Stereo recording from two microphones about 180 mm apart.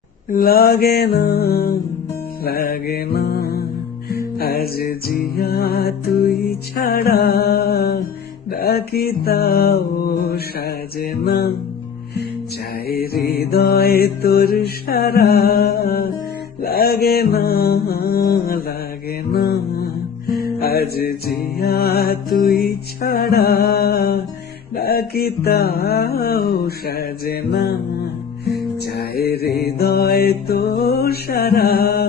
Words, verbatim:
লাগে না লাগে না আজ জিয়া তুই ছাড়া, ডাকি তাও সাজে না, চাই হৃদয় তোর সারা। লাগে না লাগে না আজ জিয়া তুই ছাড়া, ডাকি তাও সাজে না, চাই হৃদয় তোর সারা।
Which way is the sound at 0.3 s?
55° left (ahead or behind).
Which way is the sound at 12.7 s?
55° left (ahead or behind).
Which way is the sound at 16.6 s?
55° left (ahead or behind).